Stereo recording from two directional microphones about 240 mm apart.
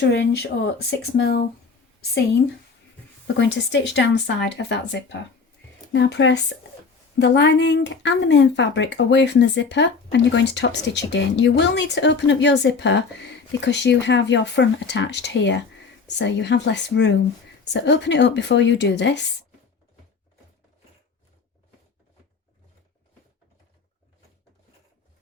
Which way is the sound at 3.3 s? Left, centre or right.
Left.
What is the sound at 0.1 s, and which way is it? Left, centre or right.
Speech, left.